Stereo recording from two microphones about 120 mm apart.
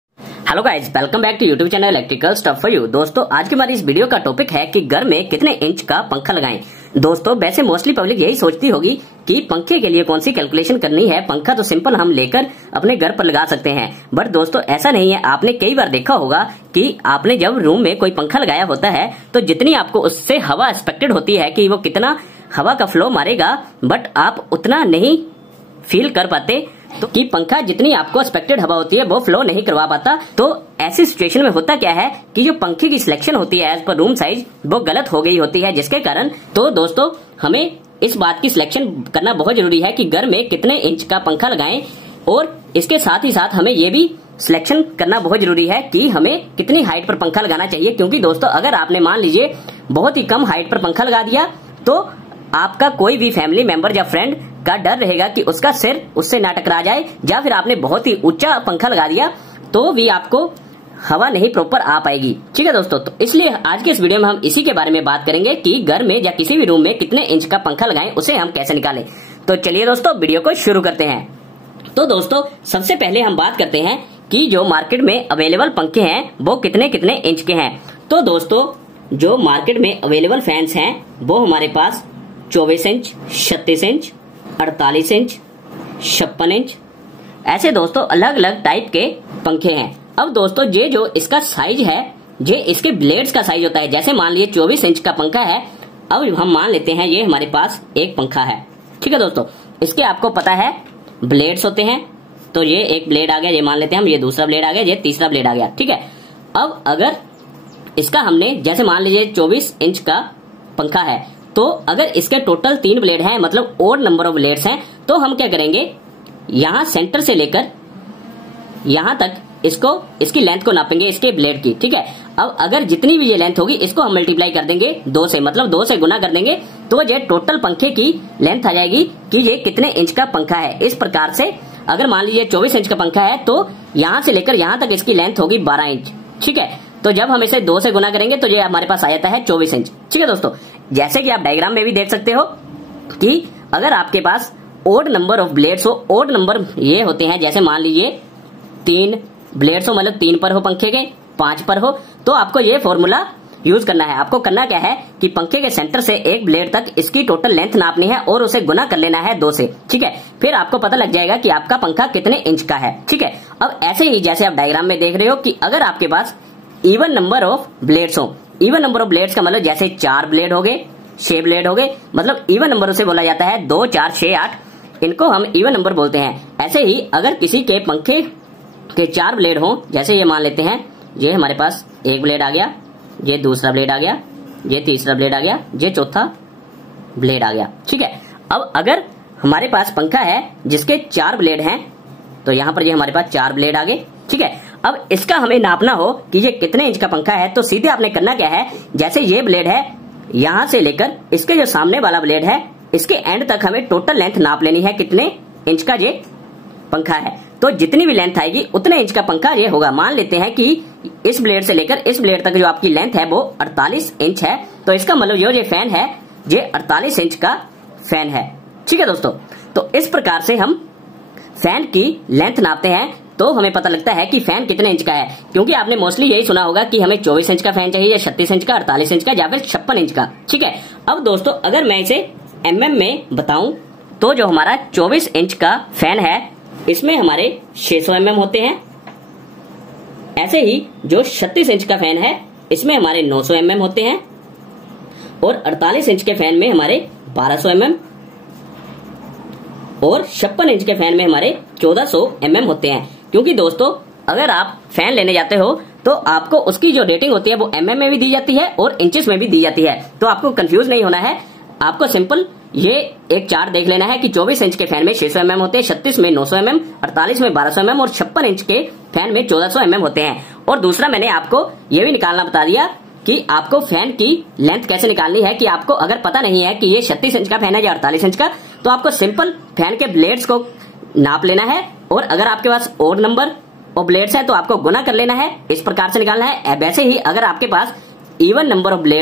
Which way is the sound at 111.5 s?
40° right (ahead or behind).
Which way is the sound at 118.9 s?
40° right (ahead or behind).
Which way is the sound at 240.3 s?
60° right (ahead or behind).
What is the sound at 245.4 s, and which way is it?
Speech, 55° right (ahead or behind).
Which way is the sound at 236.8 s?
55° right (ahead or behind).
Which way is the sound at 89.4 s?
40° right (ahead or behind).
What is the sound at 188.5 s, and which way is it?
A woman's voice, 10° right (ahead or behind).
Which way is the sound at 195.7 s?
15° right (ahead or behind).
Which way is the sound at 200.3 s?
25° right (ahead or behind).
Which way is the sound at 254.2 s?
25° right (ahead or behind).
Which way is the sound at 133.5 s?
35° right (ahead or behind).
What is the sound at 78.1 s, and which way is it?
Speech, 55° right (ahead or behind).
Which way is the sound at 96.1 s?
50° right (ahead or behind).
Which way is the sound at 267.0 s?
30° right (ahead or behind).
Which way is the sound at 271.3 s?
30° right (ahead or behind).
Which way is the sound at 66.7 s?
35° right (ahead or behind).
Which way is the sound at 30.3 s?
20° right (ahead or behind).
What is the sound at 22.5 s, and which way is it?
Speech, 15° right (ahead or behind).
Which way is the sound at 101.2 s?
40° right (ahead or behind).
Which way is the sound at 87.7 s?
15° left (ahead or behind).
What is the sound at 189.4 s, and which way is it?
Speech, 25° right (ahead or behind).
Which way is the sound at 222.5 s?
25° right (ahead or behind).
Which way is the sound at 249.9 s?
55° right (ahead or behind).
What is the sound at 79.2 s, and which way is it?
Speech, 90° right.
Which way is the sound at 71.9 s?
60° right (ahead or behind).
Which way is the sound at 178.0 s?
35° right (ahead or behind).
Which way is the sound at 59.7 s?
40° right (ahead or behind).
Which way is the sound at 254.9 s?
Centre (ahead or behind).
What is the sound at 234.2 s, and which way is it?
Speech, 10° right (ahead or behind).